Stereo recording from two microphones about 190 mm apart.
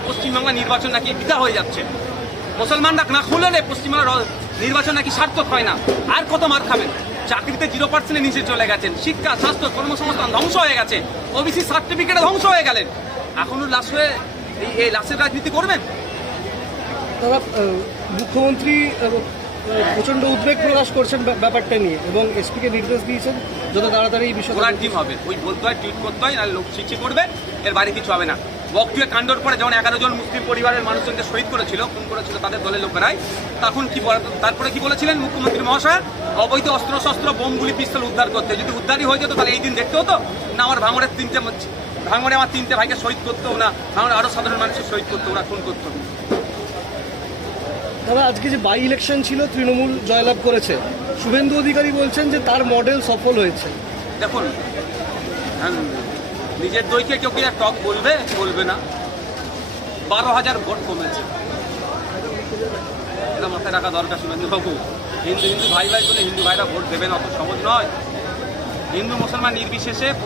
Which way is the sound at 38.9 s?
Centre (ahead or behind).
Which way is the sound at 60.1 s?
5° right (ahead or behind).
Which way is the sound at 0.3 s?
Centre (ahead or behind).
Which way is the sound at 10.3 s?
Centre (ahead or behind).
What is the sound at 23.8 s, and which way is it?
Speech, 40° right (ahead or behind).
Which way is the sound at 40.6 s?
5° right (ahead or behind).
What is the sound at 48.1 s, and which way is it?
Speech, 40° right (ahead or behind).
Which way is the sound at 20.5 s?
45° right (ahead or behind).